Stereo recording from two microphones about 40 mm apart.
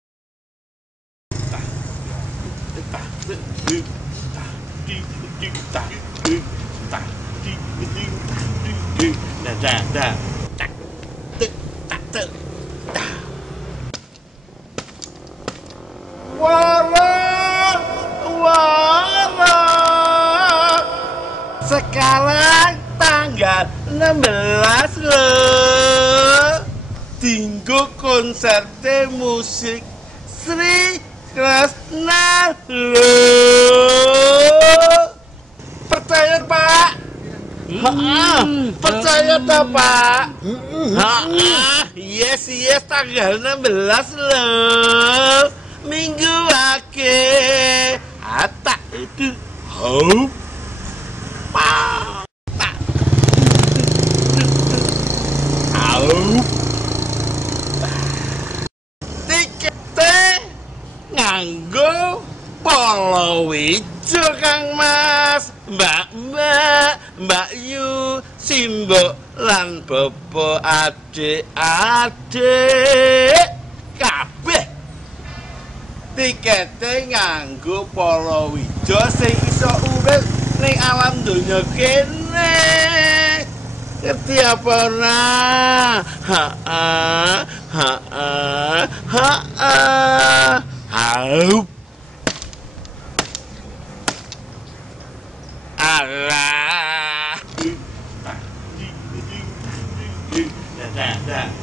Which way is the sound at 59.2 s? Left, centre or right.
Right.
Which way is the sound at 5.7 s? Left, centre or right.
Right.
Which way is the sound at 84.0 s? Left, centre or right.
Right.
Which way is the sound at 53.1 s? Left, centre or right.
Right.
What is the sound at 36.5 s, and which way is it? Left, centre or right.
Speech, right.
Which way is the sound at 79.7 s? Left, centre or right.
Right.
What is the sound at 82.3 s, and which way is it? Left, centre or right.
Music, right.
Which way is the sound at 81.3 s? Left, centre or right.
Right.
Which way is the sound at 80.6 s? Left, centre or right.
Centre.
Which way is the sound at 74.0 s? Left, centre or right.
Centre.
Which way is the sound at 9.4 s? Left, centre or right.
Right.